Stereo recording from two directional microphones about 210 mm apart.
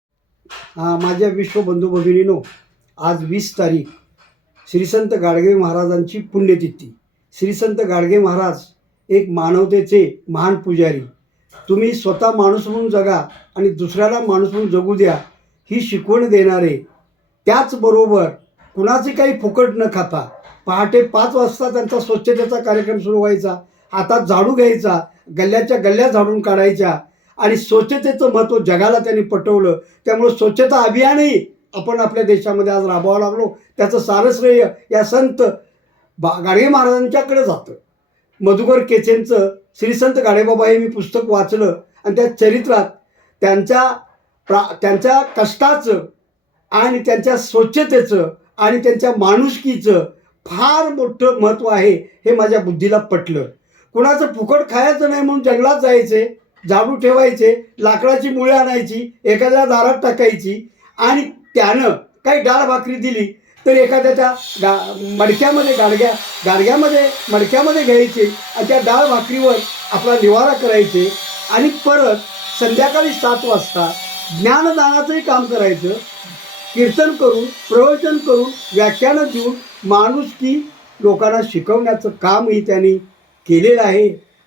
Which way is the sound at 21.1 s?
15° right (ahead or behind).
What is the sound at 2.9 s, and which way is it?
Speech, 15° right (ahead or behind).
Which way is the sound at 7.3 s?
15° right (ahead or behind).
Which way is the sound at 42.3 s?
15° right (ahead or behind).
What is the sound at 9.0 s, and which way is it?
Speech, 15° right (ahead or behind).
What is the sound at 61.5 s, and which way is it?
Speech, 15° right (ahead or behind).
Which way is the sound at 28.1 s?
15° right (ahead or behind).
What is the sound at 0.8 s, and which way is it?
Speech, 15° right (ahead or behind).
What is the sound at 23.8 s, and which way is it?
Speech, 15° right (ahead or behind).